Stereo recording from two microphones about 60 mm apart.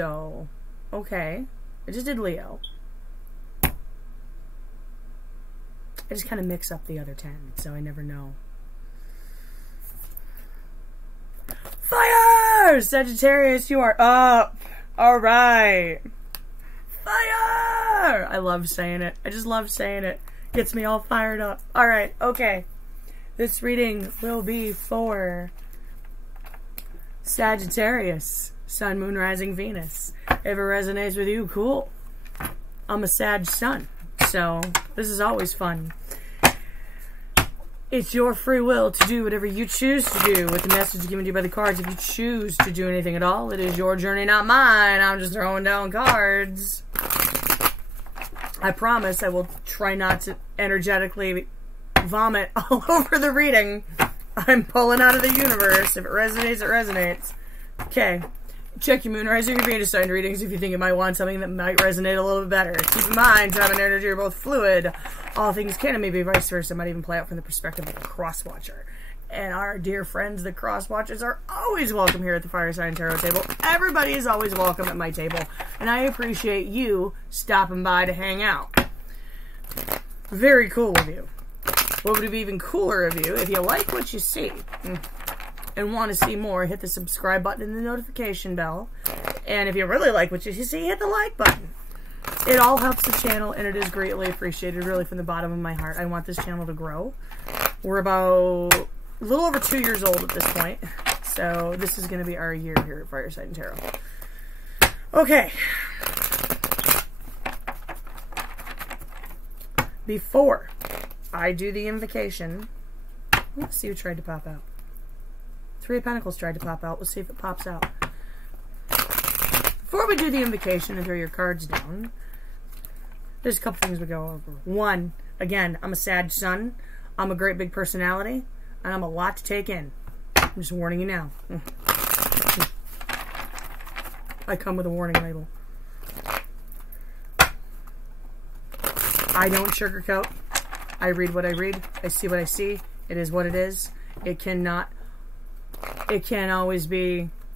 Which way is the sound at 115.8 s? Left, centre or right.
Centre.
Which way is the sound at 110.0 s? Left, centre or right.
Centre.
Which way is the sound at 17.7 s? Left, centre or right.
Right.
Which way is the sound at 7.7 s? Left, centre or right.
Centre.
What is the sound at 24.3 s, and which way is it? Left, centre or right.
Speech, right.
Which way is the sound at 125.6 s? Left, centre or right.
Centre.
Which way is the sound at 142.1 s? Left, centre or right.
Centre.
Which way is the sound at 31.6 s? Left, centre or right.
Centre.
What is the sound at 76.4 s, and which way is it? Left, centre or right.
Speech, right.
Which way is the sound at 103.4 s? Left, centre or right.
Centre.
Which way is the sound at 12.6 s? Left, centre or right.
Centre.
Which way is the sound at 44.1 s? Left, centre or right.
Centre.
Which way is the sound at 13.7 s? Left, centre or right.
Right.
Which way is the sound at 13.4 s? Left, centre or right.
Right.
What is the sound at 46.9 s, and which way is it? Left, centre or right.
Shuffling cards, centre.